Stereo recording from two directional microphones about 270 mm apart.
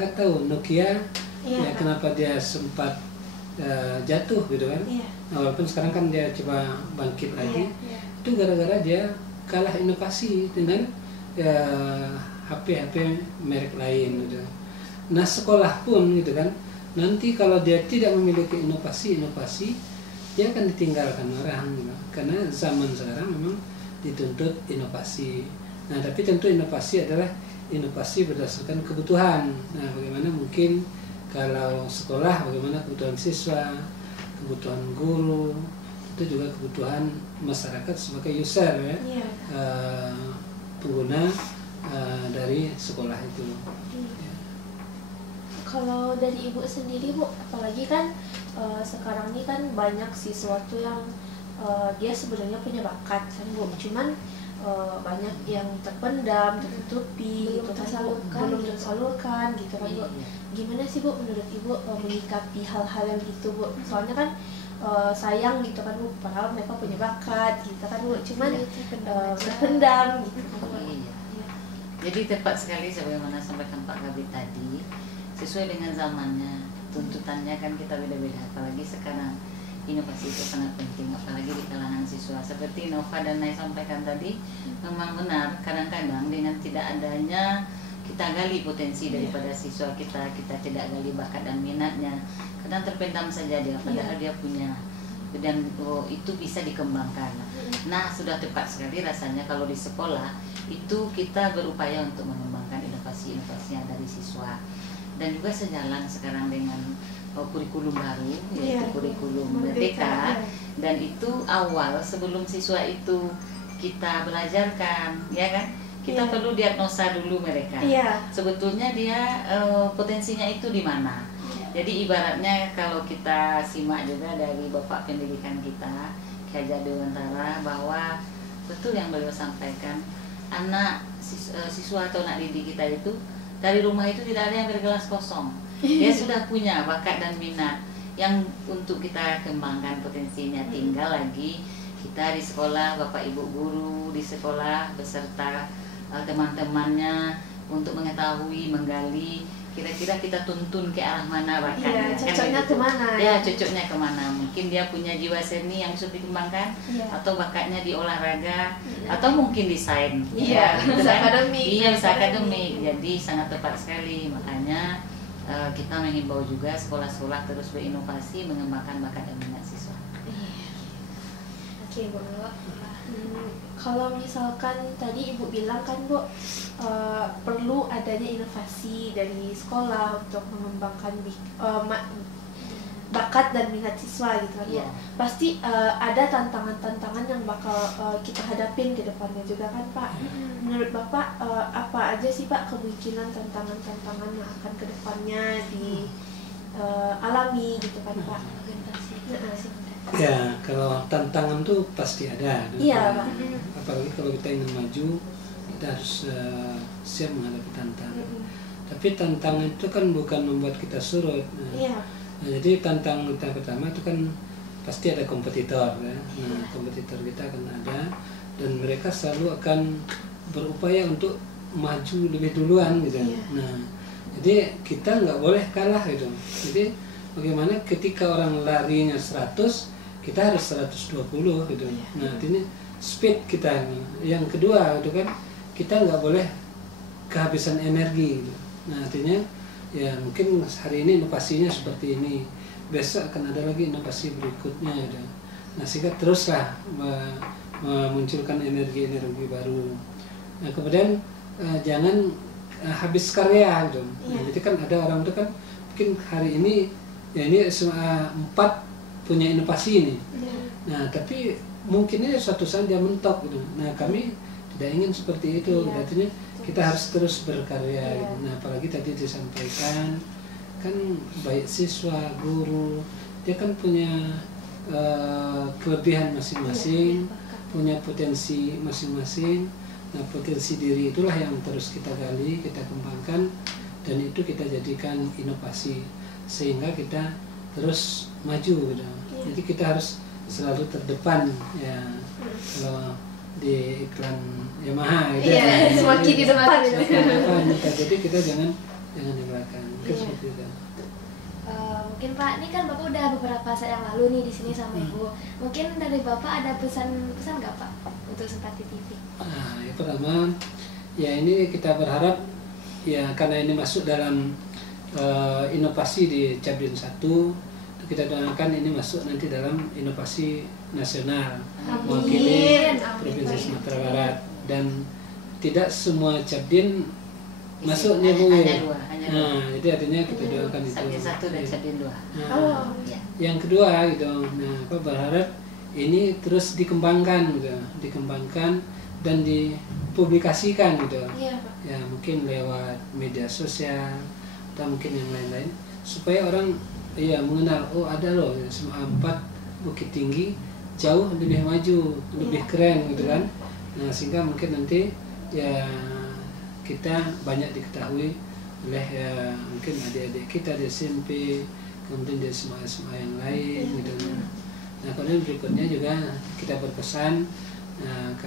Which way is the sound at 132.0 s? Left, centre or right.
Centre.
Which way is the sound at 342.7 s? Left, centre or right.
Centre.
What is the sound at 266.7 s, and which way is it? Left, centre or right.
A woman's voice, centre.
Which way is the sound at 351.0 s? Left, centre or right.
Left.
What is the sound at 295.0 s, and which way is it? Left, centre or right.
A woman's voice, centre.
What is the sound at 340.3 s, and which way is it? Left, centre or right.
Speech, centre.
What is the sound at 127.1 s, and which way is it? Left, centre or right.
Speech, centre.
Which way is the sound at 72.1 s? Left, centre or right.
Centre.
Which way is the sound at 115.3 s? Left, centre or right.
Centre.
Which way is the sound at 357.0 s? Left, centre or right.
Centre.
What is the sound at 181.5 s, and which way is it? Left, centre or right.
A woman's voice, centre.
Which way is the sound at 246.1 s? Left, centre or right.
Centre.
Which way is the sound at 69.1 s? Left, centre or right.
Centre.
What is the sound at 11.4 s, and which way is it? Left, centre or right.
Speech, centre.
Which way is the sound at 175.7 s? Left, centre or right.
Centre.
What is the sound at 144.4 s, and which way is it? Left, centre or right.
A woman's voice, centre.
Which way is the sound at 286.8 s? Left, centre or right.
Centre.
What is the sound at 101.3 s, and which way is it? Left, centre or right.
A woman's voice, centre.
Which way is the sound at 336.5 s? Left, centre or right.
Centre.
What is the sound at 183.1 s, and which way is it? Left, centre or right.
A woman's voice, centre.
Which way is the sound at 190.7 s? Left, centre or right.
Centre.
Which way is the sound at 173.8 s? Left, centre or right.
Centre.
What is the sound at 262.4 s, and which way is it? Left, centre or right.
Speech, left.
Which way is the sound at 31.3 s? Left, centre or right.
Centre.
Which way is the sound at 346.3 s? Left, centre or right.
Centre.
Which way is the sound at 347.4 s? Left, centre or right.
Left.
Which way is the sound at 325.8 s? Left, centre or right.
Centre.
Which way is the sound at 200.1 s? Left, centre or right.
Centre.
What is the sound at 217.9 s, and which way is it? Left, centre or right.
Speech, centre.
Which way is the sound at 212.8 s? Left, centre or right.
Centre.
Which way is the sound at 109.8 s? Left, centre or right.
Centre.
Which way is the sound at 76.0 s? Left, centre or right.
Centre.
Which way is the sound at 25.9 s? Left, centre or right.
Centre.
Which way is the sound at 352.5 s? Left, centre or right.
Centre.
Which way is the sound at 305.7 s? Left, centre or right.
Centre.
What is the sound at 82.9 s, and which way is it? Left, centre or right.
A woman's voice, centre.